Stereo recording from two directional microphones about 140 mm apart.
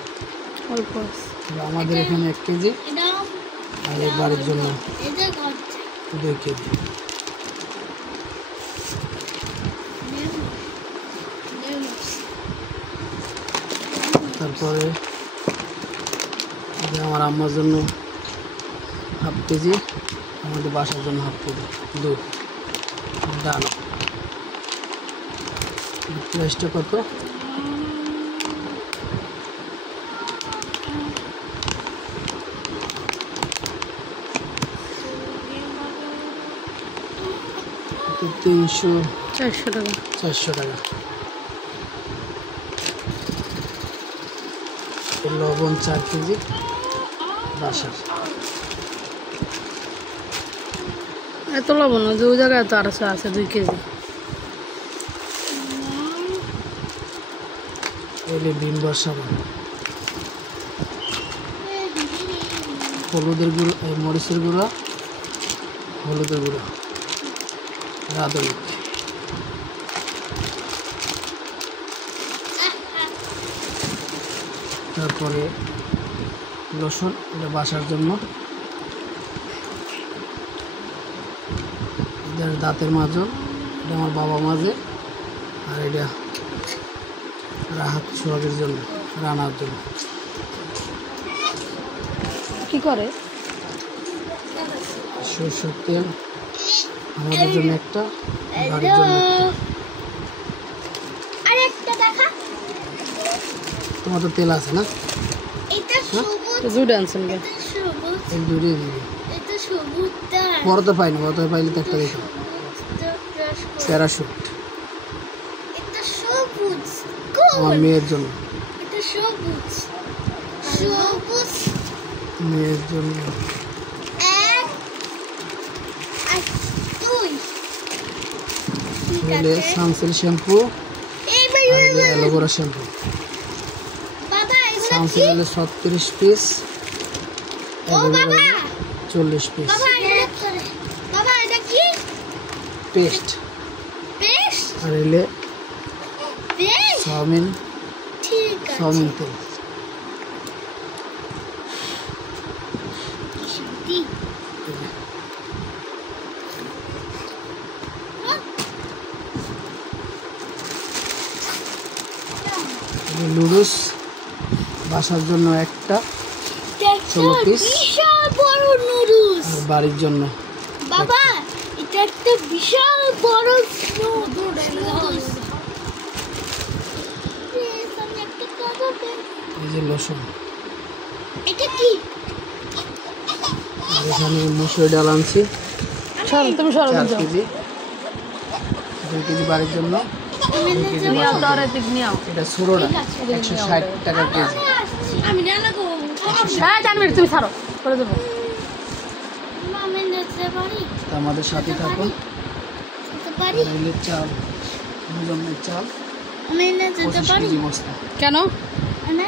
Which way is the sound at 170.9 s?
40° right (ahead or behind).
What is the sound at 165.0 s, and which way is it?
Speech, 15° right (ahead or behind).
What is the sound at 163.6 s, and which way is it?
Speech, 45° right (ahead or behind).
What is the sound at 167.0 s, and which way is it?
A child's voice, 35° right (ahead or behind).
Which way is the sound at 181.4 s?
70° right (ahead or behind).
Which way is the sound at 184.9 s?
20° right (ahead or behind).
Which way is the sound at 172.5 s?
40° right (ahead or behind).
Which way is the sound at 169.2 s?
50° right (ahead or behind).